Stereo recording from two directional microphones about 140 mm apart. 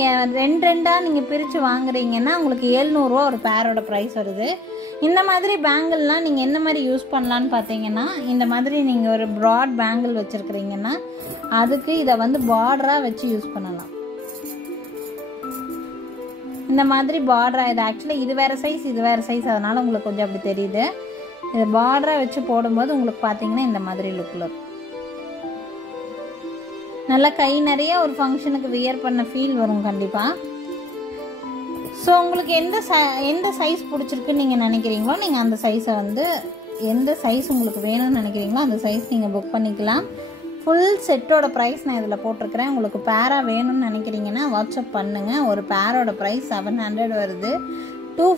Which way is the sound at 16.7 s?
20° right (ahead or behind).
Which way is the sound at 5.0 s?
20° right (ahead or behind).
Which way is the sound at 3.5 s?
45° right (ahead or behind).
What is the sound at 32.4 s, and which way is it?
A woman's voice, 25° right (ahead or behind).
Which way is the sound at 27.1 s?
25° right (ahead or behind).